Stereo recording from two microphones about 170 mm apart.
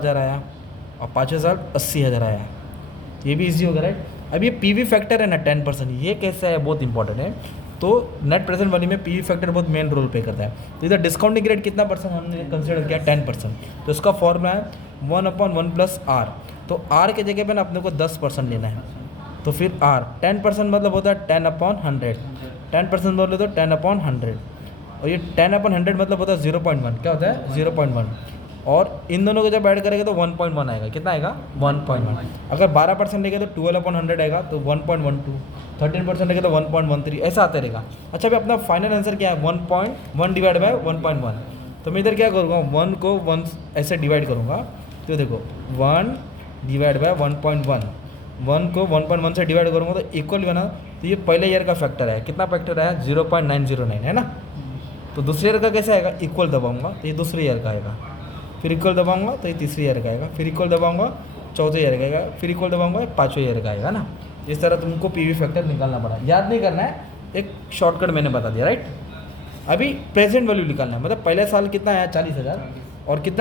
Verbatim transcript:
हज़ार आया और पाँच हज़ार अस्सी हज़ार आया, ये भी इजी होगा राइट। अब ये पीवी फैक्टर है ना टेन परसेंट, ये कैसा है बहुत इंपॉर्टेंट है। तो नेट प्रेजेंट वैल्यू में पीवी फैक्टर बहुत मेन रोल प्ले करता है। तो इधर डिस्काउंटिंग रेट कितना परसेंट हमने कंसिडर किया, टेन परसेंट। तो इसका फॉर्मूला है one upon one plus are. तो आर के जगह पे ना अपने को दस परसेंट लेना है, तो फिर आर टेन परसेंट मतलब होता है ten upon hundred, ten percent बोले तो टेन अपॉन हंड्रेड, और ये टेन अपॉन हंड्रेड मतलब होता है जीरो पॉइंट वन, क्या होता है जीरो पॉइंट वन, और इन दोनों को जब ऐड करेंगे तो वन पॉइंट वन आएगा, कितना आएगा वन पॉइंट वन। अगर बारह परसेंट लेंगे तो ट्वेल्व अपॉन हंड्रेड आएगा, तो one point one two, thirteen percent लेंगे तो वन पॉइंट वन थ्री, ऐसा आता रहेगा। अच्छा अभी अपना फाइनल आंसर क्या है, one point one divide by one point one. तो मैं इधर क्या करूँगा, वन को वन ऐसे डिवाइड करूँगा, तो देखो one divide by one point one, one को वन पॉइंट वन से डिवाइड करूँगा तो इक्वल बना। तो ये पहले ईयर का फैक्टर है, कितना फैक्टर है zero point nine zero nine है ना। तो दूसरे ईयर का कैसे आएगा, इक्वल दबाऊँगा तो ये दूसरे ईयर का आएगा, फिर इक्वल दबाऊंगा तो ये तीसरे ईयर का आएगा, फिर इक्वल दबाऊंगा चौथे ईयर का आएगा, फिर इक्वल दबाऊंगा पाँचवें ईयर का आएगा ना। इस तरह तुमको पीवी फैक्टर निकालना पड़ा, याद नहीं करना है, एक शॉर्टकट मैंने बता दिया राइट। अभी प्रेजेंट वैल्यू निकालना है, मतलब पहले साल कितना आया चालीस हज़ार और कितना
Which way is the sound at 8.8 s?
55° left (ahead or behind).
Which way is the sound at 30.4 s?
30° left (ahead or behind).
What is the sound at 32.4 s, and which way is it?
A man's voice, 50° left (ahead or behind).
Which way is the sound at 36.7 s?
45° left (ahead or behind).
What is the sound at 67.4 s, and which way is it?
A man's voice, 45° left (ahead or behind).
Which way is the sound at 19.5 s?
55° left (ahead or behind).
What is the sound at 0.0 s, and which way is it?
Speech, 50° left (ahead or behind).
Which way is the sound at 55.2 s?
35° left (ahead or behind).